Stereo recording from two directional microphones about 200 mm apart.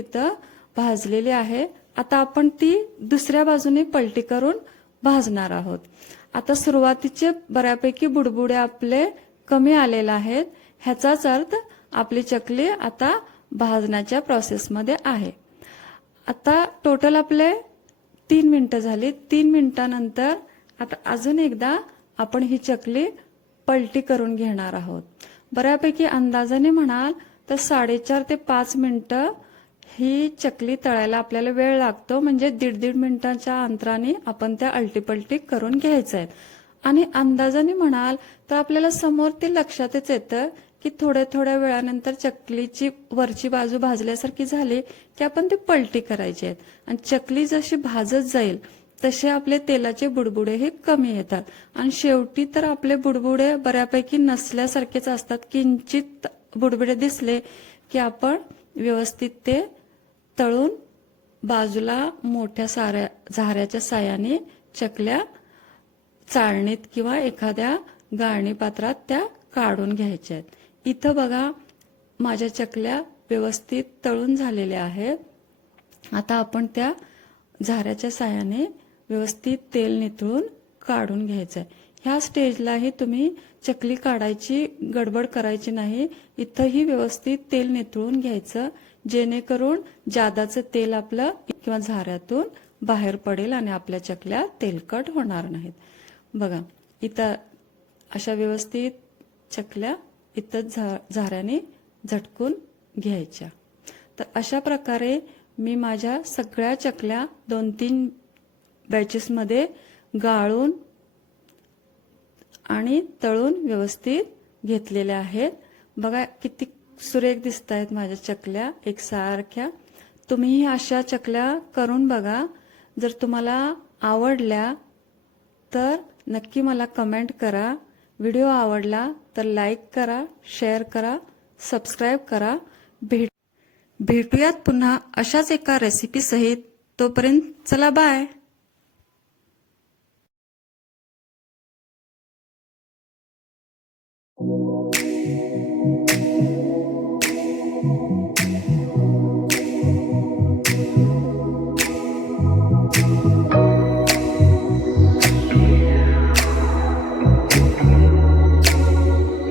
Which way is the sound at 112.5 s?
40° left (ahead or behind).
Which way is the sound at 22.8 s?
35° left (ahead or behind).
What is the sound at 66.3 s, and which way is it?
A woman's voice, 40° left (ahead or behind).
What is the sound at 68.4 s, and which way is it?
A woman's voice, 40° left (ahead or behind).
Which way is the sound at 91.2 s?
40° left (ahead or behind).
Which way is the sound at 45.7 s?
40° left (ahead or behind).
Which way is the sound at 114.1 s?
35° left (ahead or behind).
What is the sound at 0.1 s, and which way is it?
A woman's voice, 40° left (ahead or behind).